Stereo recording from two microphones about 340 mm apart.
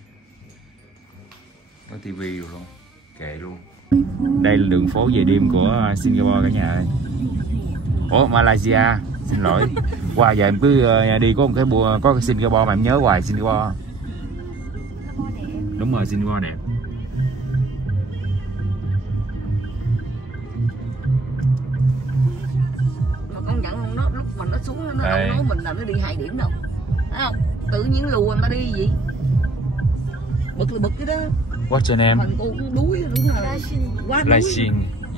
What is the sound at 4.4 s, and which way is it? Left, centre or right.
Speech, right.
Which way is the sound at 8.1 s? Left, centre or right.
Right.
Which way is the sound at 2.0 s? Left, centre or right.
Centre.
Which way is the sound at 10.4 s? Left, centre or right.
Centre.